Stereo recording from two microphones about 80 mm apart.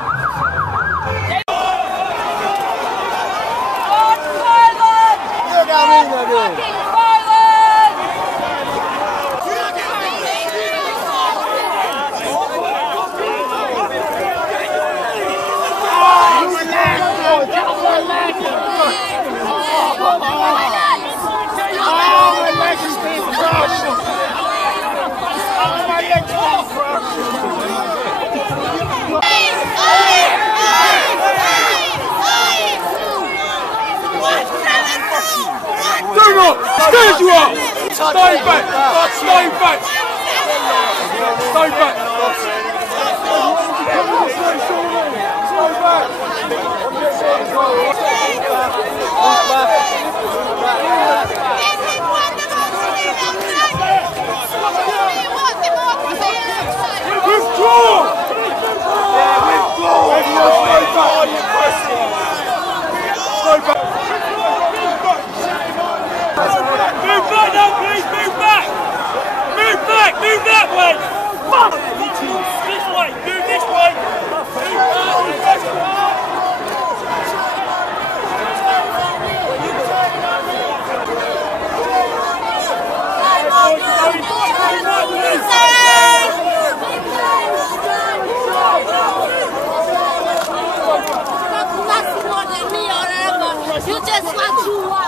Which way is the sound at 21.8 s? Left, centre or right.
Centre.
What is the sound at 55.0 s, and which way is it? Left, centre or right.
Chatter, centre.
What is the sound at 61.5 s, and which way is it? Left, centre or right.
Run, centre.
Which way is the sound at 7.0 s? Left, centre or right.
Centre.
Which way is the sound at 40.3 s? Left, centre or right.
Centre.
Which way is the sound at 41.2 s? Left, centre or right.
Centre.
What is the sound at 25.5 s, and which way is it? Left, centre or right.
Crowd, centre.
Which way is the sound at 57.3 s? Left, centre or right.
Right.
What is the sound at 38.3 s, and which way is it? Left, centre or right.
Speech, centre.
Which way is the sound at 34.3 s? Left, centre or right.
Centre.